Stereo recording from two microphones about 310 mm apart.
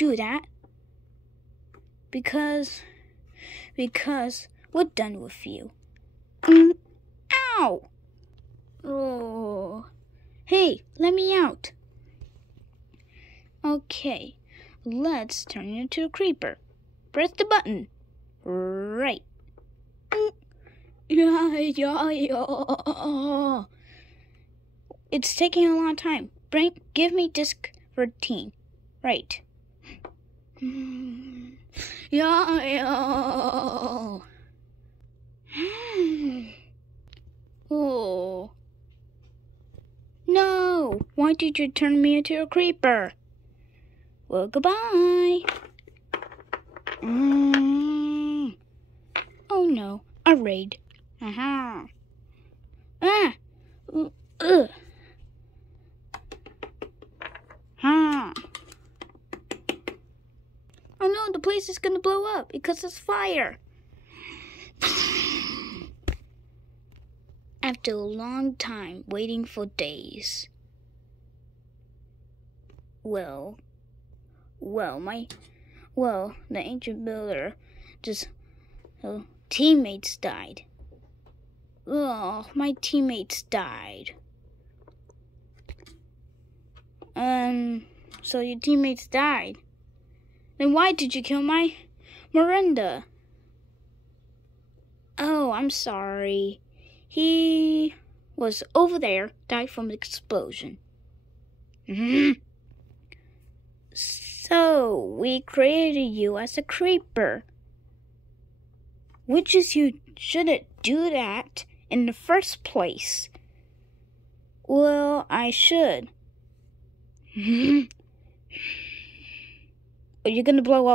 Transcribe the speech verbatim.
do that because because we're done with you. Mm, ow! Oh, hey, let me out. Okay, let's turn you into a creeper. Press the button. Right. Yeah, yeah, yeah. It's taking a long time. Bring, give me disc thirteen. Right. Yeah, yeah. Oh. No. Why did you turn me into a creeper? Well, goodbye. Mm. Oh no, a raid. Aha. Ah. Ugh. Ah. Oh no, the place is gonna blow up because it's fire. After a long time waiting for days. Well, well, my, well, the ancient builder, just, uh, teammates died. Oh, my teammates died. Um, so your teammates died. Then why did you kill my Miranda? Oh, I'm sorry. He was over there, died from the explosion. Mm-hmm. So, we created you as a creeper. Which is you shouldn't do that in the first place. Well, I should. Are you gonna blow up?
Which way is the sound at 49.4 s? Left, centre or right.
Centre.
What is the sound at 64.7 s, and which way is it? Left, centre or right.
Cough, centre.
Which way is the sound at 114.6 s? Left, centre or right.
Centre.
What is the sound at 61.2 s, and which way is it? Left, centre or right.
A woman's voice, centre.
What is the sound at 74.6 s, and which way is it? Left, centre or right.
A woman's voice, centre.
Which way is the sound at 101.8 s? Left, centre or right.
Centre.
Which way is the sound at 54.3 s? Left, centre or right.
Centre.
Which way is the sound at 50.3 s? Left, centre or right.
Right.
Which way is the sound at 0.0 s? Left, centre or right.
Centre.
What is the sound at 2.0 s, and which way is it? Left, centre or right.
A woman's voice, centre.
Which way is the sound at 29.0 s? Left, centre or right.
Centre.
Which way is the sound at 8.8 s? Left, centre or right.
Centre.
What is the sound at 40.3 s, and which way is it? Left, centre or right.
Speech, centre.